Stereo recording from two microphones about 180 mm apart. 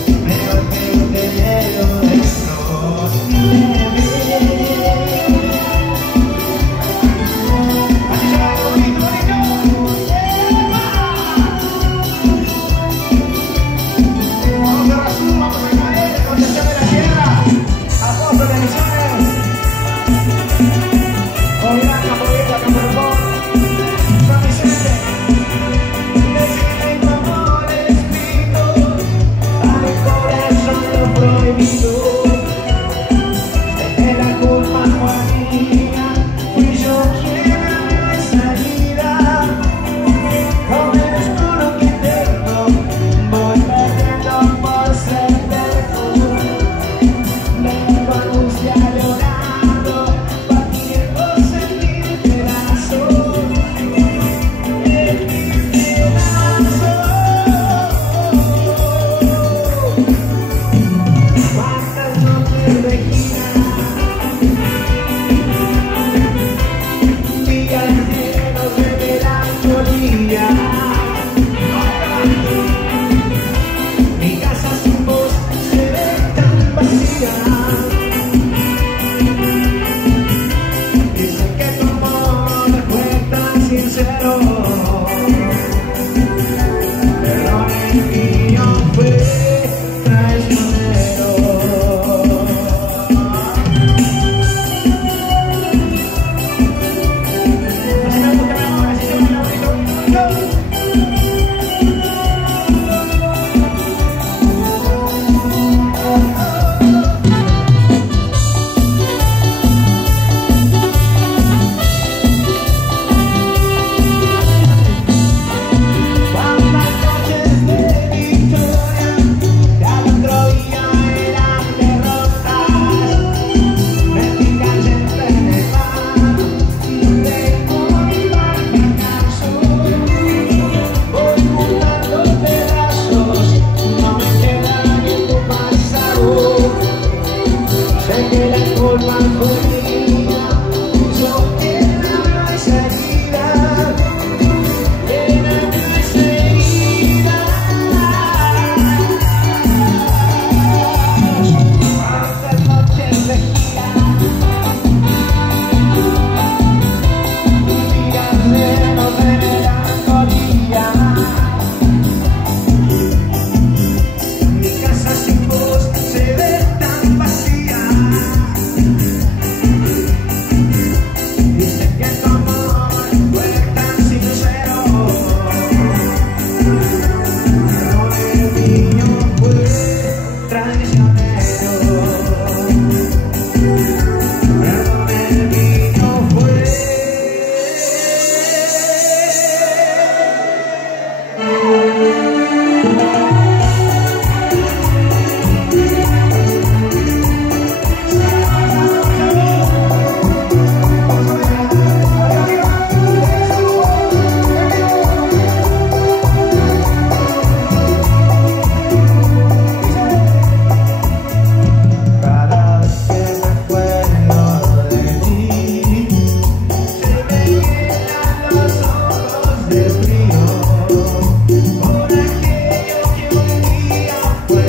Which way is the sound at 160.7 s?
35° left (ahead or behind).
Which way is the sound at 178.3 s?
60° left (ahead or behind).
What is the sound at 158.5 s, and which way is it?
Music, 25° left (ahead or behind).